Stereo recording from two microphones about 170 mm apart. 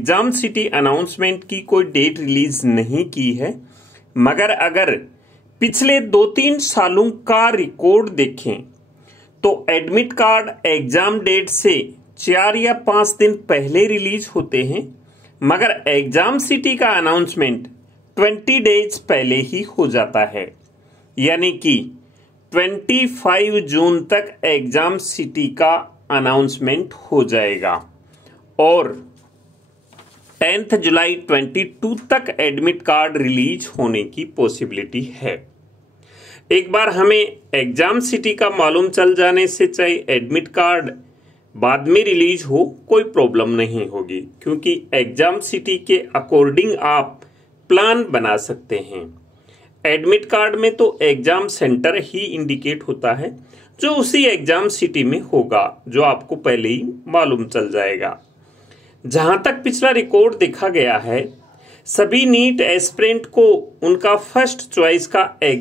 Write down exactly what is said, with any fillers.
Exam city announcement की कोई date release नहीं की है, मगर अगर पिछले दो तीन सालों का रिकॉर्ड देखें तो एडमिट कार्ड एग्जाम डेट से चार या पांच दिन पहले रिलीज होते हैं, मगर एग्जाम सिटी का अनाउंसमेंट बीस डेज पहले ही हो जाता है। यानी कि पच्चीस जून तक एग्जाम सिटी का अनाउंसमेंट हो जाएगा और दस जुलाई बाईस तक एडमिट कार्ड रिलीज होने की पॉसिबिलिटी है। एक बार हमें एग्जाम सिटी का मालूम चल जाने से चाहे एडमिट कार्ड बाद में रिलीज हो कोई प्रॉब्लम नहीं होगी, क्योंकि एग्जाम सिटी के अकॉर्डिंग आप प्लान बना सकते हैं। एडमिट कार्ड में तो एग्जाम सेंटर ही इंडिकेट होता है जो उसी एग्जाम सिटी में होगा, जो आपको पहले ही मालूम चल जाएगा। जहां तक पिछला रिकॉर्ड देखा गया है, सभी नीट एस्पिरेंट को उनका फर्स्ट चॉइस का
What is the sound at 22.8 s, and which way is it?
Speech, 15° left (ahead or behind).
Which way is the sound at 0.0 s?
10° left (ahead or behind).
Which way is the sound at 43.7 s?
Centre (ahead or behind).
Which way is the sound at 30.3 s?
10° left (ahead or behind).